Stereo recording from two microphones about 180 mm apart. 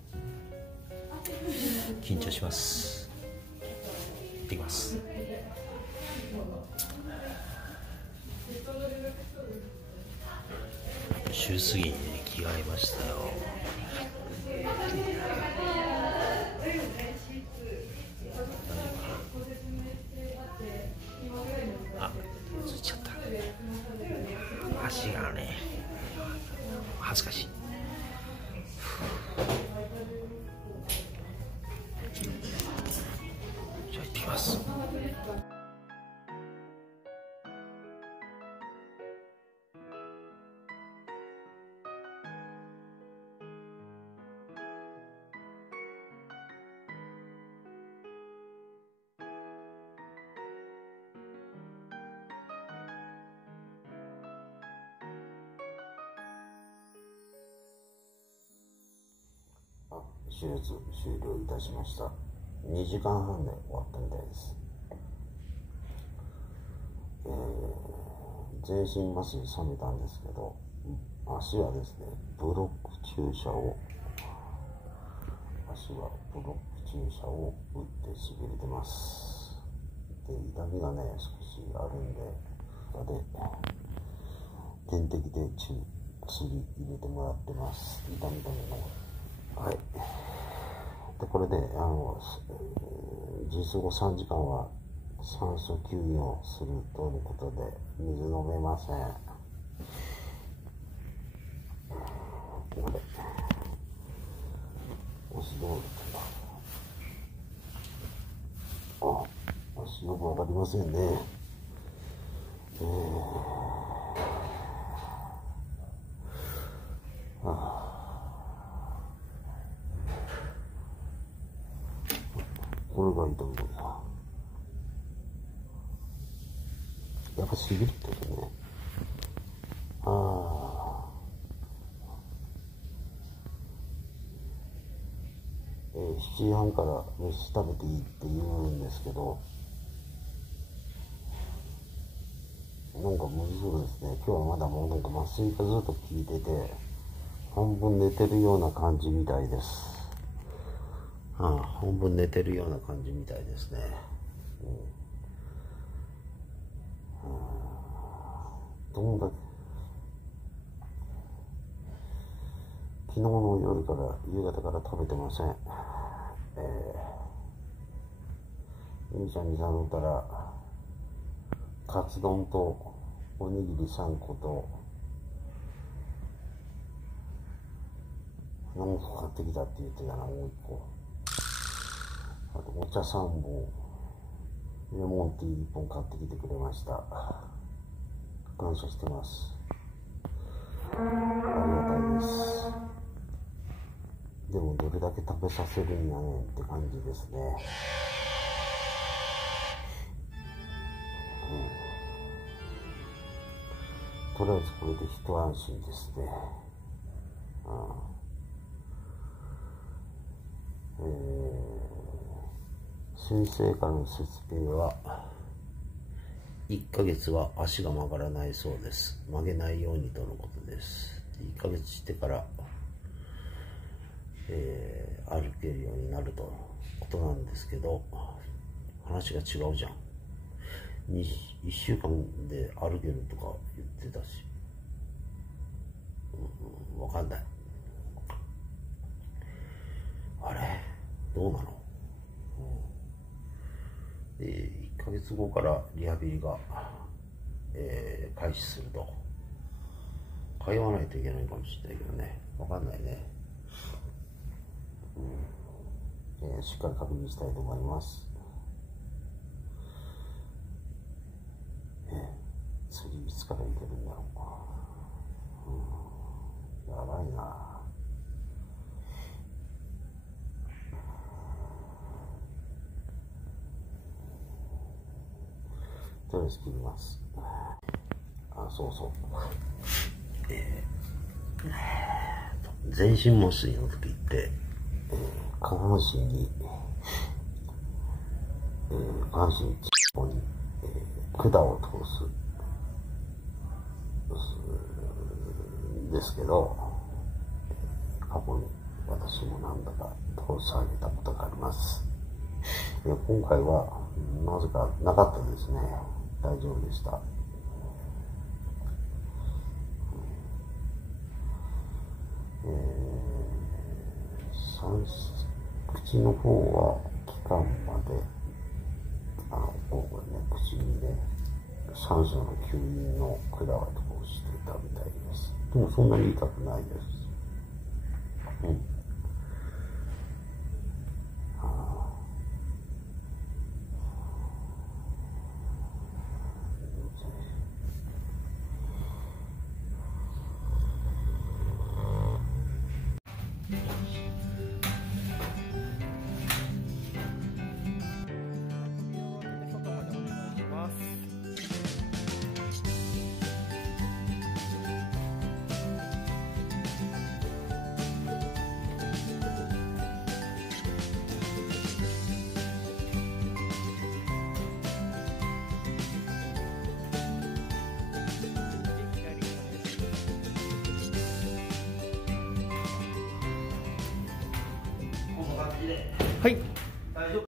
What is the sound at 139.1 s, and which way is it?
Speech, 5° left (ahead or behind).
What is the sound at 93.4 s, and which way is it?
Speech, 10° left (ahead or behind).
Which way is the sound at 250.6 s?
10° left (ahead or behind).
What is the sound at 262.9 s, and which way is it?
Speech, 10° left (ahead or behind).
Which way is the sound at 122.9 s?
5° left (ahead or behind).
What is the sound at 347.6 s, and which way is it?
Music, centre (ahead or behind).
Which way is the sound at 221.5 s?
10° left (ahead or behind).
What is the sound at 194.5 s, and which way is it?
Speech, 15° left (ahead or behind).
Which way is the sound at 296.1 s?
10° left (ahead or behind).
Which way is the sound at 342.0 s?
10° left (ahead or behind).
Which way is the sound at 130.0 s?
5° left (ahead or behind).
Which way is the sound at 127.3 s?
10° left (ahead or behind).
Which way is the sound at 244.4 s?
10° left (ahead or behind).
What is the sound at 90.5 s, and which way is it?
Speech, 5° left (ahead or behind).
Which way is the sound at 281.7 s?
10° left (ahead or behind).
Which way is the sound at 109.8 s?
10° left (ahead or behind).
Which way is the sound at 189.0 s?
20° left (ahead or behind).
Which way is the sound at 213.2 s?
10° left (ahead or behind).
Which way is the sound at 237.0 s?
10° left (ahead or behind).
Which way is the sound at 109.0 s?
20° right (ahead or behind).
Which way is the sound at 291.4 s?
10° left (ahead or behind).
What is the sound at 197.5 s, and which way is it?
Music, centre (ahead or behind).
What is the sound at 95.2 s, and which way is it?
Speech, 10° left (ahead or behind).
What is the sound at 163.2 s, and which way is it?
Speech, 10° left (ahead or behind).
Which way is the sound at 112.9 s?
20° left (ahead or behind).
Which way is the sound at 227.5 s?
10° left (ahead or behind).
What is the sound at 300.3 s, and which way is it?
Speech, 10° left (ahead or behind).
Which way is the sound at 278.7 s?
10° left (ahead or behind).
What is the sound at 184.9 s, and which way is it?
Speech, 15° left (ahead or behind).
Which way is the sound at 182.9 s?
15° left (ahead or behind).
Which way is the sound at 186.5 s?
10° left (ahead or behind).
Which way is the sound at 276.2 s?
10° left (ahead or behind).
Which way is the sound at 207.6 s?
10° left (ahead or behind).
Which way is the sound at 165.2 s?
5° left (ahead or behind).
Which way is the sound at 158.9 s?
15° left (ahead or behind).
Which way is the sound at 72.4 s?
Centre (ahead or behind).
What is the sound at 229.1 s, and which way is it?
Speech, 10° left (ahead or behind).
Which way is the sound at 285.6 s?
10° left (ahead or behind).